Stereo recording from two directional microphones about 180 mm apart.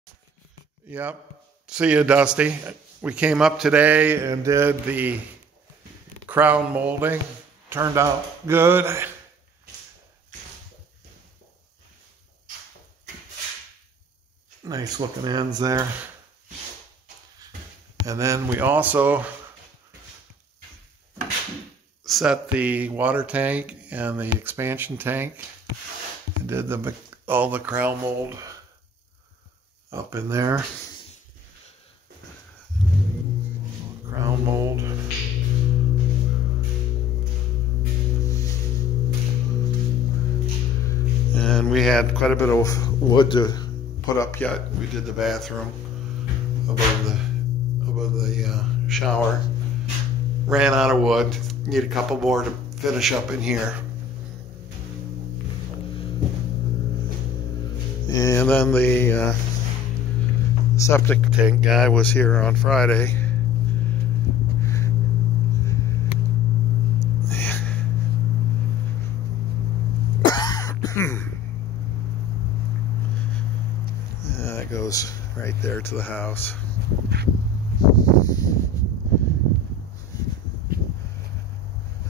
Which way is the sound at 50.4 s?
5° right (ahead or behind).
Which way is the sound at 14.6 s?
20° right (ahead or behind).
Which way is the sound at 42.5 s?
15° left (ahead or behind).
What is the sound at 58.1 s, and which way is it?
Mantra, 20° left (ahead or behind).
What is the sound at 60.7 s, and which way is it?
Mantra, 15° left (ahead or behind).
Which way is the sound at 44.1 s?
20° left (ahead or behind).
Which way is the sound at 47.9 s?
Centre (ahead or behind).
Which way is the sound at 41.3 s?
5° left (ahead or behind).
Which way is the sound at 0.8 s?
10° right (ahead or behind).